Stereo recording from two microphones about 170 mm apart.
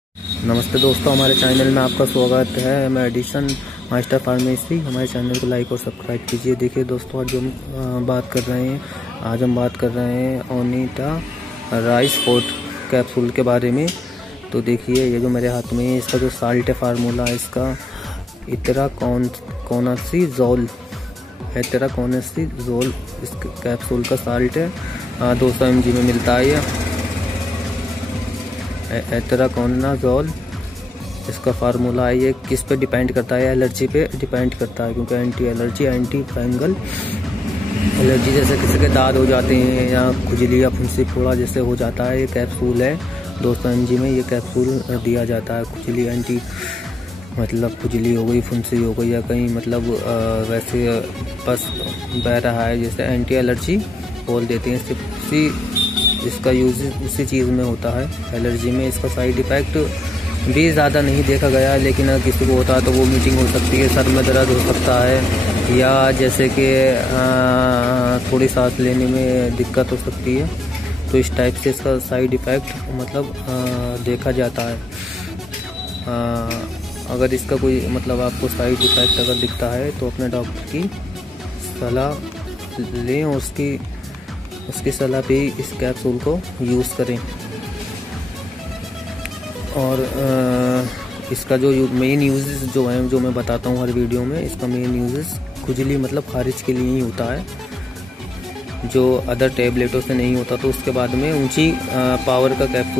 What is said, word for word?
नमस्ते दोस्तों, हमारे चैनल में आपका स्वागत है। मैं एडिशन मास्टर फार्मेसी। हमारे चैनल को लाइक और सब्सक्राइब कीजिए। देखिए दोस्तों, आज हम बात कर रहे हैं आज हम बात कर रहे हैं ओनिटा राइस फोर्ट कैप्सूल के बारे में। तो देखिए, ये जो मेरे हाथ में है, इसका जो साल्ट है फार्मूला है इसका इतरा कौन कोनासीजोल है इतरा कोनासीजोल इस कैप्सूल का साल्ट है। दो सौ एम जी में मिलता है ये एट्राकोनाजोल। इसका फार्मूला है। ये किस पे डिपेंड करता है? एलर्जी पे डिपेंड करता है, क्योंकि anti allergy anti fungal allergy जैसे किसी के दाद हो जाते हैं या खुजली या फुंसी फोड़ा जैसे हो जाता है, ये कैप्सूल है। दो सौ एम जी में ये कैप्सूल दिया जाता है। खुजली एंटी मतलब खुजली हो गई, फुंसी हो गई या कहीं मतलब आ, वैसे बस बह रहा है जैसे एंटी एलर्जी बोल देते हैं। इसी इसका यूज उसी चीज़ में होता है, एलर्जी में। इसका साइड इफ़ेक्ट भी ज़्यादा नहीं देखा गया, लेकिन अगर किसी को होता है तो वो मीटिंग हो सकती है, सर में दर्द हो सकता है, या जैसे कि थोड़ी सांस लेने में दिक्कत हो सकती है। तो इस टाइप से इसका साइड इफ़ेक्ट मतलब आ, देखा जाता है। आ, अगर इसका कोई मतलब आपको साइड इफ़ेक्ट अगर दिखता है तो अपने डॉक्टर की सलाह लें और उसकी उसकी सलाह पे इस कैप्सूल को यूज़ करें। और आ, इसका जो मेन यूजेस जो है जो मैं बताता हूँ हर वीडियो में, इसका मेन यूजेस खुजली मतलब खारिज के लिए ही होता है, जो अदर टेबलेटों से नहीं होता। तो उसके बाद में ऊंची पावर का कैप्सूल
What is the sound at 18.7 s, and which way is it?
Speech, centre (ahead or behind).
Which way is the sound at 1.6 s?
30° left (ahead or behind).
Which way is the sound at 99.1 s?
Centre (ahead or behind).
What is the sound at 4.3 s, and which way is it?
Speech, 5° left (ahead or behind).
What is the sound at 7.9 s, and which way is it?
Speech, 10° left (ahead or behind).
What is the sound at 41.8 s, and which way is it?
Speech, centre (ahead or behind).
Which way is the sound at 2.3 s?
15° left (ahead or behind).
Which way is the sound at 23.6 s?
Centre (ahead or behind).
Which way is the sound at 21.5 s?
Centre (ahead or behind).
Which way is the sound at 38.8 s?
10° left (ahead or behind).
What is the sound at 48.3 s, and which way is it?
Speech, centre (ahead or behind).